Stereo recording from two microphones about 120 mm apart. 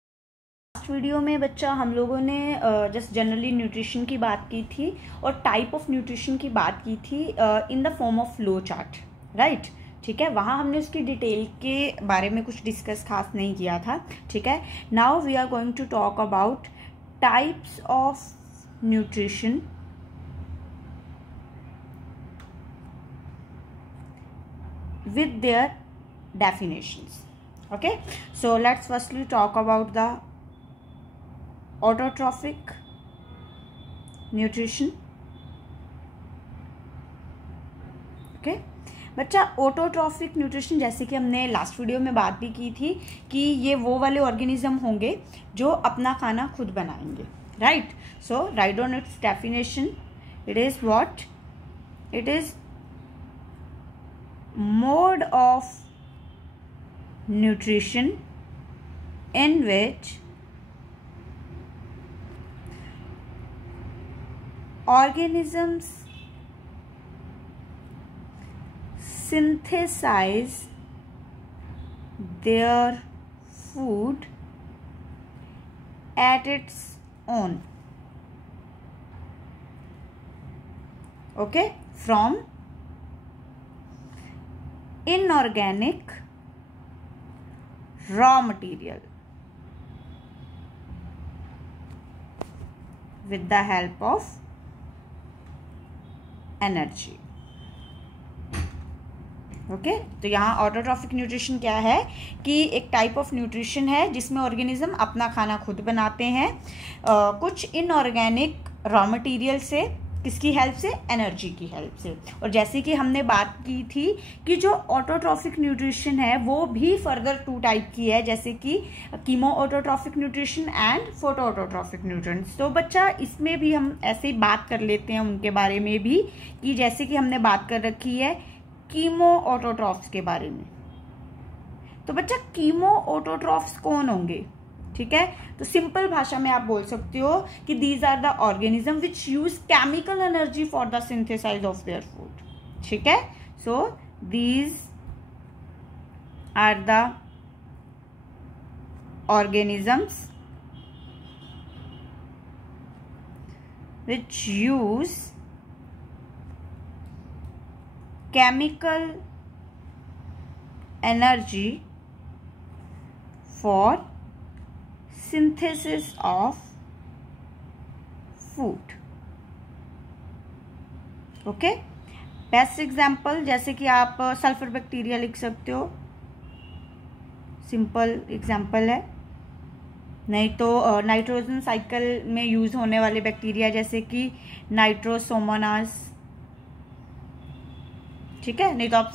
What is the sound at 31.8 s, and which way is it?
A woman's voice, 20° left (ahead or behind).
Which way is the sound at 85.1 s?
20° left (ahead or behind).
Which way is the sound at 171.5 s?
5° left (ahead or behind).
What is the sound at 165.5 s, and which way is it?
Speech, 5° left (ahead or behind).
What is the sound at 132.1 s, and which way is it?
A woman's voice, 10° left (ahead or behind).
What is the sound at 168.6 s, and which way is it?
Speech, 10° left (ahead or behind).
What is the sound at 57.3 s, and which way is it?
Speech, 20° left (ahead or behind).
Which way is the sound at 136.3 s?
30° left (ahead or behind).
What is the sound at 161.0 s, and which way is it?
A woman's voice, 10° left (ahead or behind).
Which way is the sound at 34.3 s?
20° left (ahead or behind).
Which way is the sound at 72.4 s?
20° left (ahead or behind).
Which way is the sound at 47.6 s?
15° left (ahead or behind).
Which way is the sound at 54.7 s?
20° left (ahead or behind).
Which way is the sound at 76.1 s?
20° left (ahead or behind).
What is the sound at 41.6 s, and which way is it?
A woman's voice, 5° left (ahead or behind).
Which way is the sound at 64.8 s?
20° left (ahead or behind).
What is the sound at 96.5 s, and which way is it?
Speech, 15° left (ahead or behind).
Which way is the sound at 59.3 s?
20° left (ahead or behind).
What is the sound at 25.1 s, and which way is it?
A woman's voice, 25° left (ahead or behind).